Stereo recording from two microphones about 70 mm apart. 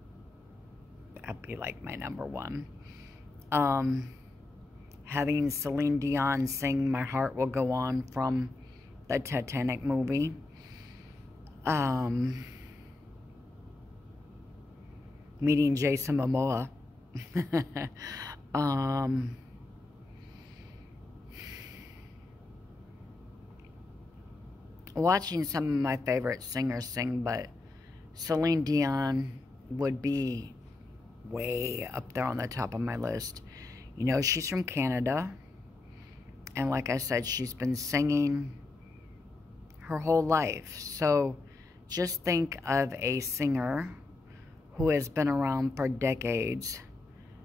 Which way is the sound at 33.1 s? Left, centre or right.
Right.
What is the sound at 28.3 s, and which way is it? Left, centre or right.
Speech, right.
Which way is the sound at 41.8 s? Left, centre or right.
Right.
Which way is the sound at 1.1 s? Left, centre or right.
Right.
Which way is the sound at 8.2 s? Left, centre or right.
Right.